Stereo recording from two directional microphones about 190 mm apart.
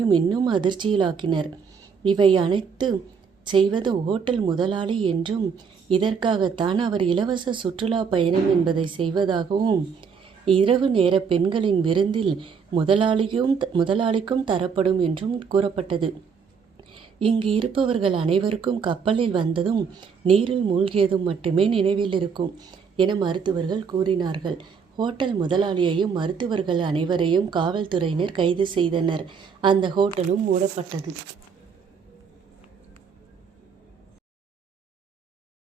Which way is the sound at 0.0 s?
20° right (ahead or behind).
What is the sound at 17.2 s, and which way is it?
A woman's voice, 25° right (ahead or behind).